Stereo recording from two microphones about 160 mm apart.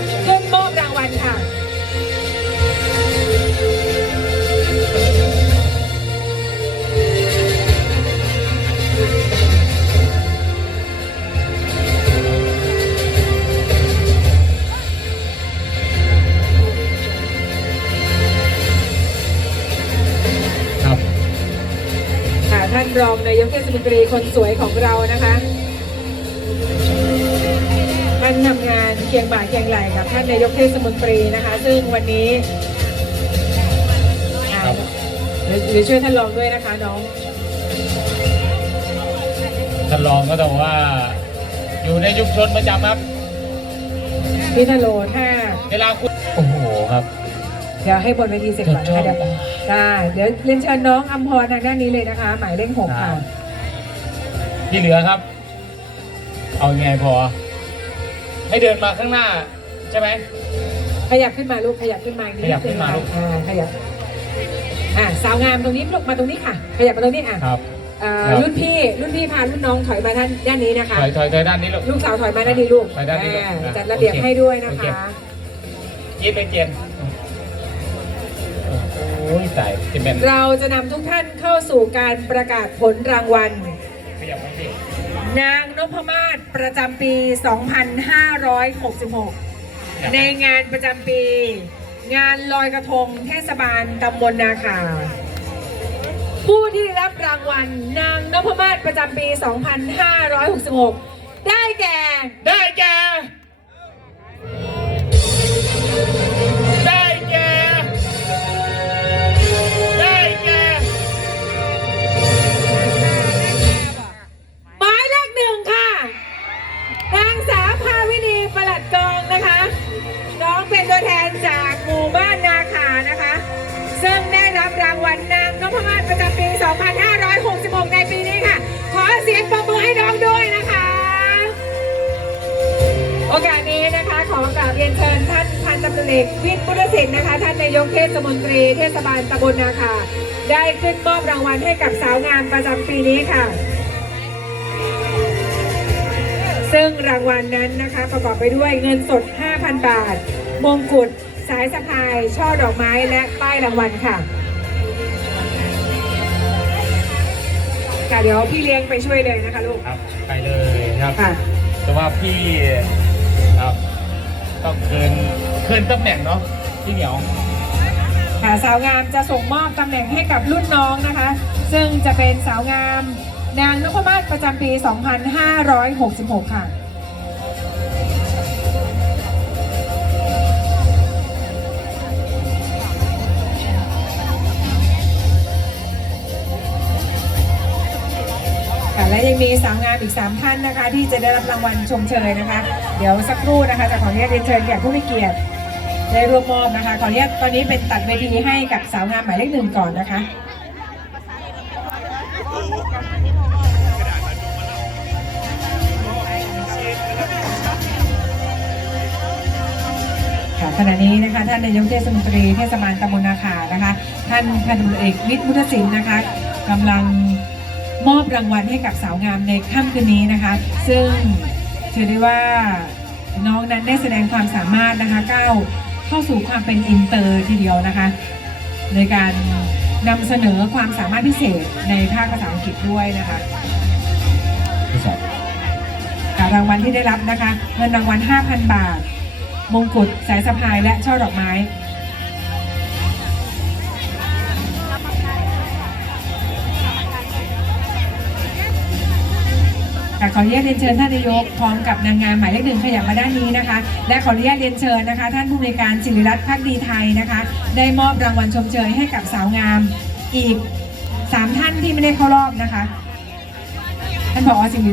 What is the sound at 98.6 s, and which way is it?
A woman's voice, 30° right (ahead or behind).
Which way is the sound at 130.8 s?
55° right (ahead or behind).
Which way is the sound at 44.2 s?
25° left (ahead or behind).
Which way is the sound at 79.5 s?
30° right (ahead or behind).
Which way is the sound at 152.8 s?
40° right (ahead or behind).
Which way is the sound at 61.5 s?
30° right (ahead or behind).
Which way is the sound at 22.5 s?
30° right (ahead or behind).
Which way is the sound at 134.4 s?
30° right (ahead or behind).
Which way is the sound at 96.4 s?
30° right (ahead or behind).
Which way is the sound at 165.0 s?
30° right (ahead or behind).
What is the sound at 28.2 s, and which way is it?
Speech, 40° right (ahead or behind).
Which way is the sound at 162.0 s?
15° right (ahead or behind).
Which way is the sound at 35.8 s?
35° right (ahead or behind).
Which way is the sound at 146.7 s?
45° right (ahead or behind).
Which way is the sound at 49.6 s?
35° right (ahead or behind).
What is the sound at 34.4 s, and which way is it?
Music, 35° right (ahead or behind).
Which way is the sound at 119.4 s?
25° right (ahead or behind).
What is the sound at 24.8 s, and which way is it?
Speech, 30° right (ahead or behind).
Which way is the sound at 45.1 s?
40° right (ahead or behind).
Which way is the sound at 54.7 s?
30° right (ahead or behind).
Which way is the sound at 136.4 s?
35° right (ahead or behind).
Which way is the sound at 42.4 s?
40° right (ahead or behind).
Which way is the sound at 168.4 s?
35° right (ahead or behind).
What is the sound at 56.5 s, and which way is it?
A woman's voice, 30° right (ahead or behind).